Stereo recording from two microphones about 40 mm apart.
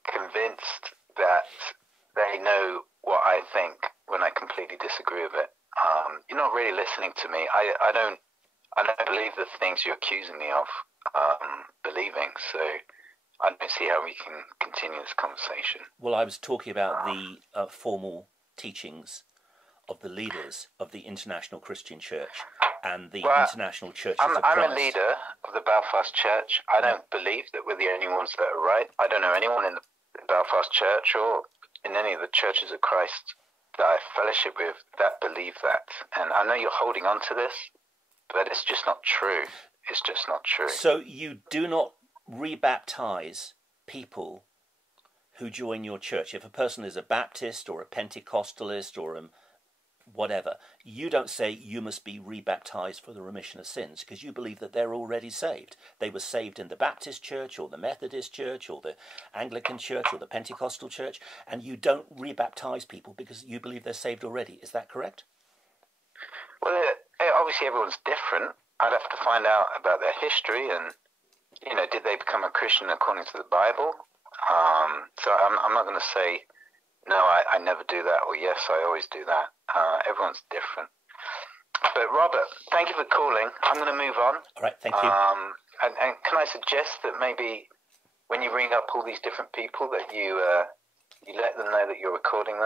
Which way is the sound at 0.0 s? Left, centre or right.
Right.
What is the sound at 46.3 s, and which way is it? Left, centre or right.
Speech, centre.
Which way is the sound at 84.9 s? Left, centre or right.
Right.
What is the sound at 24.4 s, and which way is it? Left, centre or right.
Speech, right.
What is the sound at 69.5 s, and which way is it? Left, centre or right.
Speech, right.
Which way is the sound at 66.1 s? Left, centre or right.
Right.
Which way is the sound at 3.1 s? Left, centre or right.
Right.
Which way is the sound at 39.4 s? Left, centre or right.
Centre.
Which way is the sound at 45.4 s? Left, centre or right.
Centre.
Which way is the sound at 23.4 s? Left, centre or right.
Centre.